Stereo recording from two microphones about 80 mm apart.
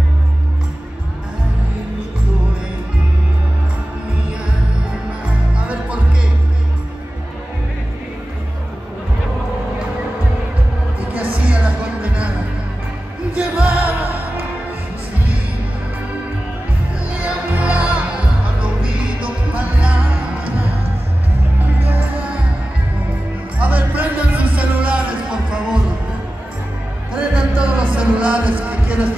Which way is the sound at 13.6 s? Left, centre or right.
Centre.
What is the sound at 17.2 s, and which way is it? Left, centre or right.
Music, centre.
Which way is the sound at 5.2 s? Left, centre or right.
Centre.